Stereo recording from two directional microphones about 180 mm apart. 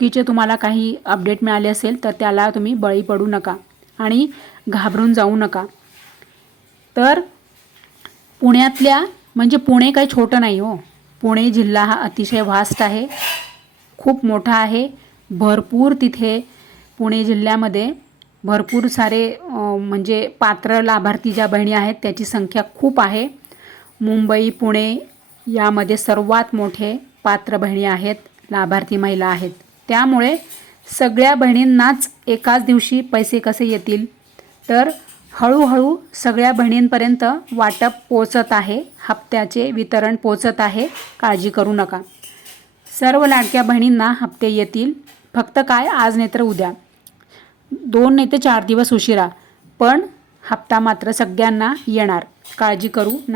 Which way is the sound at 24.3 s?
20° right (ahead or behind).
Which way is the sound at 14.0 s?
20° right (ahead or behind).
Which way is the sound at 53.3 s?
10° right (ahead or behind).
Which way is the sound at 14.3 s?
20° right (ahead or behind).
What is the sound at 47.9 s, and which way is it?
A woman's voice, 30° right (ahead or behind).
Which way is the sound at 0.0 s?
20° right (ahead or behind).